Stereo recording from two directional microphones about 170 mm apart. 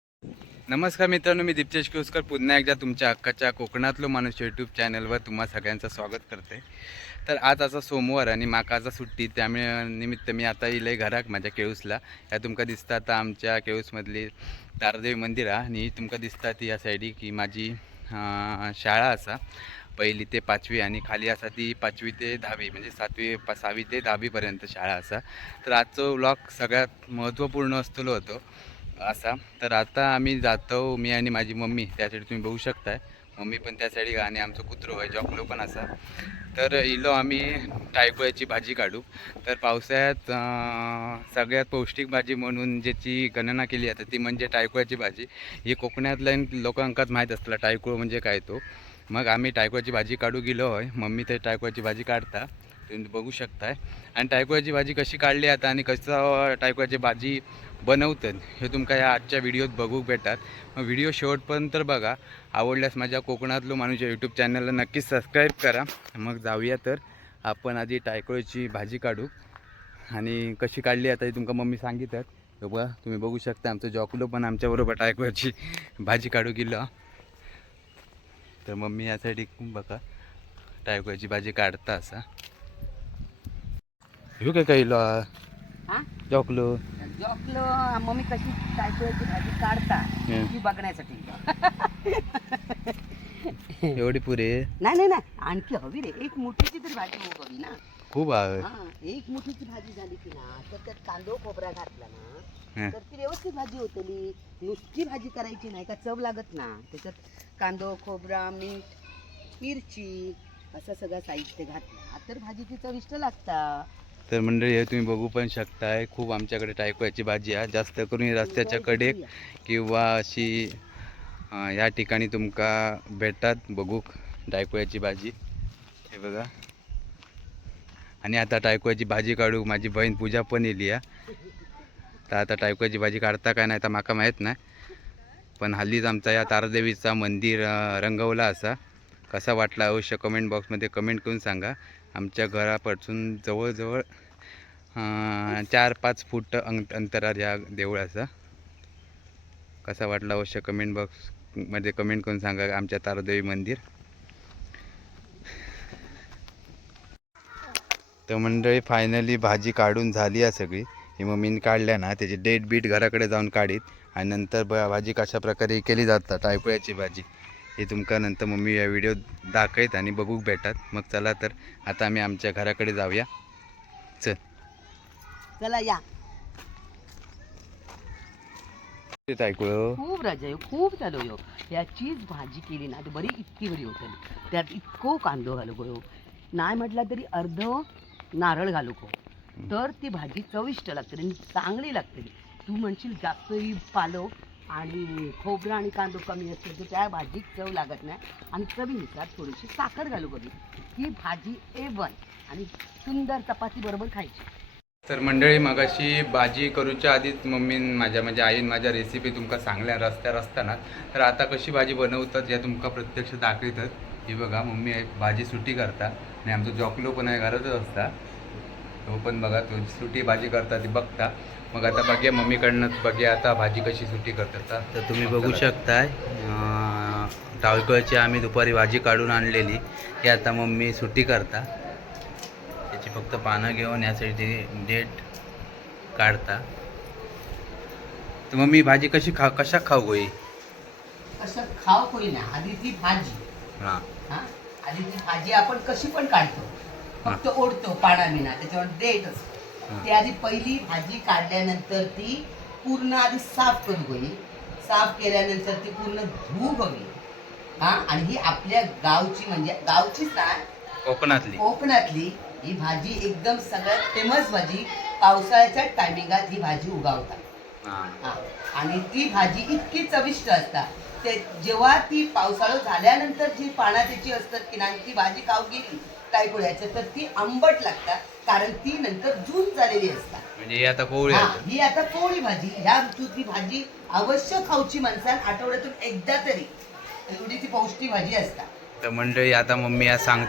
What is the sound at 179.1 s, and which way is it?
Music, 10° right (ahead or behind).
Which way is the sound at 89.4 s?
5° right (ahead or behind).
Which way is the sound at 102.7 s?
10° right (ahead or behind).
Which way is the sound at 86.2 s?
Centre (ahead or behind).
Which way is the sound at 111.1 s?
80° right.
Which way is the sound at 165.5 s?
15° right (ahead or behind).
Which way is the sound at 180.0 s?
Centre (ahead or behind).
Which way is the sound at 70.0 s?
10° right (ahead or behind).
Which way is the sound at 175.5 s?
5° left (ahead or behind).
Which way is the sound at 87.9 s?
10° left (ahead or behind).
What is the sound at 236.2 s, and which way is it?
A man's voice, 5° right (ahead or behind).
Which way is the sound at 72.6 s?
25° right (ahead or behind).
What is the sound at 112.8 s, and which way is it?
Speech, 30° right (ahead or behind).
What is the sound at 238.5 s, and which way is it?
A man's voice, 5° right (ahead or behind).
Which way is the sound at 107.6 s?
75° right (ahead or behind).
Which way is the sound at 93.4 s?
25° right (ahead or behind).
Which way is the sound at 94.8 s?
15° right (ahead or behind).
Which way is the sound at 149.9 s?
5° right (ahead or behind).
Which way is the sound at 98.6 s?
25° left (ahead or behind).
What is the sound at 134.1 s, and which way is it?
Speech, 5° right (ahead or behind).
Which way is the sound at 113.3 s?
10° right (ahead or behind).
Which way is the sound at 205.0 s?
Centre (ahead or behind).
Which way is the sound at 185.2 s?
20° left (ahead or behind).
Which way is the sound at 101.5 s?
10° left (ahead or behind).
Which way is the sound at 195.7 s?
30° right (ahead or behind).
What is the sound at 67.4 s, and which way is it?
Speech, 5° right (ahead or behind).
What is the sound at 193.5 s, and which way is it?
Speech, 20° right (ahead or behind).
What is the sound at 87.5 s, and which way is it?
Speech, 25° left (ahead or behind).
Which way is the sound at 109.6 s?
60° right (ahead or behind).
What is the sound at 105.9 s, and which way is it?
Speech, 40° right (ahead or behind).